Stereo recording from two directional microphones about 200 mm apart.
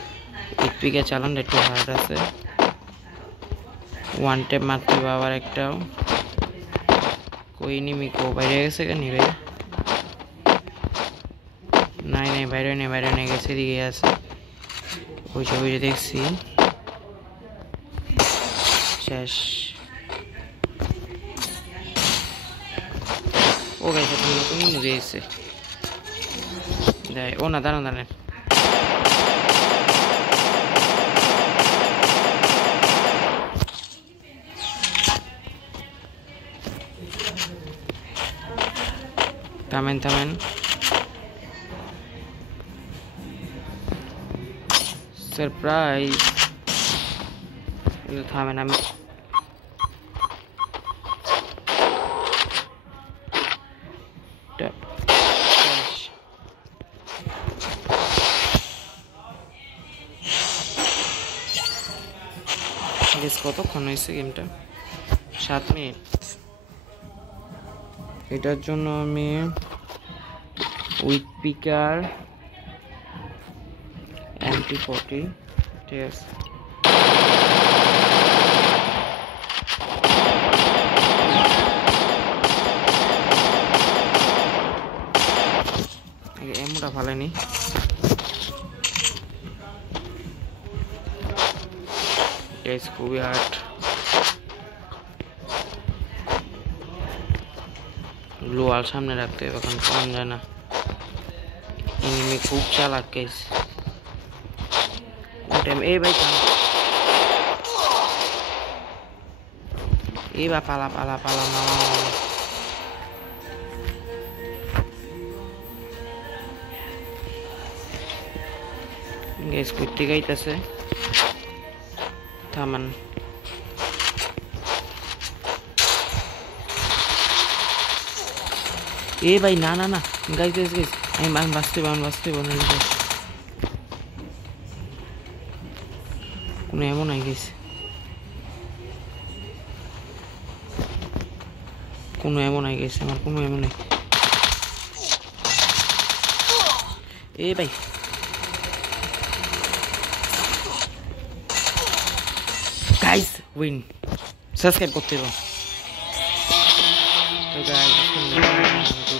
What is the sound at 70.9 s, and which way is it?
Coin, 45° left (ahead or behind).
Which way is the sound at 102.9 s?
Centre (ahead or behind).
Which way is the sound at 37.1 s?
45° left (ahead or behind).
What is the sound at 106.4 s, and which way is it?
Gunshot, 45° left (ahead or behind).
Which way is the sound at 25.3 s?
50° left (ahead or behind).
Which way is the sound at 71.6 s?
20° right (ahead or behind).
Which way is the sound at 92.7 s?
5° left (ahead or behind).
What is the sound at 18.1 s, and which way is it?
Breaking, 55° left (ahead or behind).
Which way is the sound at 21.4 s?
50° left (ahead or behind).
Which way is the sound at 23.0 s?
50° left (ahead or behind).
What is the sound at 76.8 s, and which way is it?
Machine gun, 45° left (ahead or behind).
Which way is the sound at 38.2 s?
50° left (ahead or behind).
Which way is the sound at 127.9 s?
50° left (ahead or behind).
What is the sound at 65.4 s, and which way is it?
Music, 5° left (ahead or behind).